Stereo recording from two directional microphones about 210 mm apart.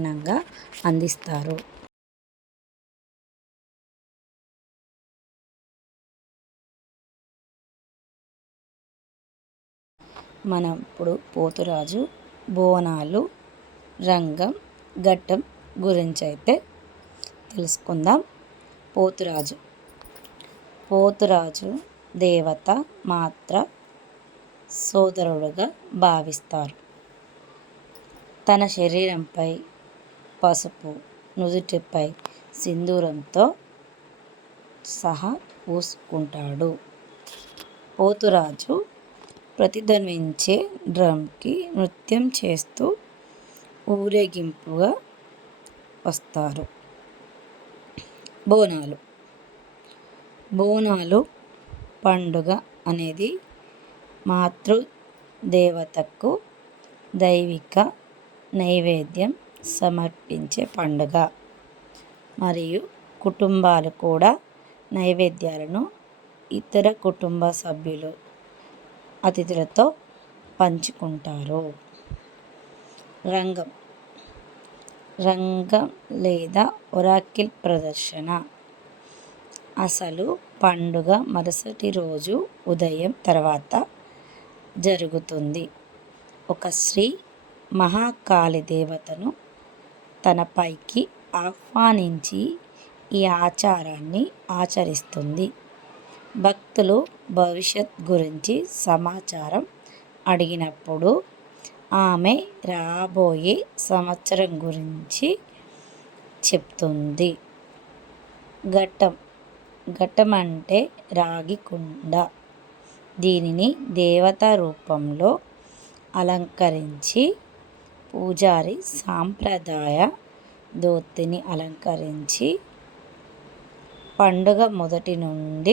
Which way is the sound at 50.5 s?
45° right (ahead or behind).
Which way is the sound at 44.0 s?
45° right (ahead or behind).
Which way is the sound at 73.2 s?
40° right (ahead or behind).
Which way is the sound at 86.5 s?
45° right (ahead or behind).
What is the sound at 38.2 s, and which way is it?
A woman's voice, 40° right (ahead or behind).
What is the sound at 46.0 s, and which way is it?
Speech, 45° right (ahead or behind).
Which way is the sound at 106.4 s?
40° right (ahead or behind).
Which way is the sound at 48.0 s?
45° right (ahead or behind).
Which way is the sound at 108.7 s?
40° right (ahead or behind).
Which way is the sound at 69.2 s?
40° right (ahead or behind).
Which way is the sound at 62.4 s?
40° right (ahead or behind).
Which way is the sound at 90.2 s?
40° right (ahead or behind).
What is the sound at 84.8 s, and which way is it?
Speech, 45° right (ahead or behind).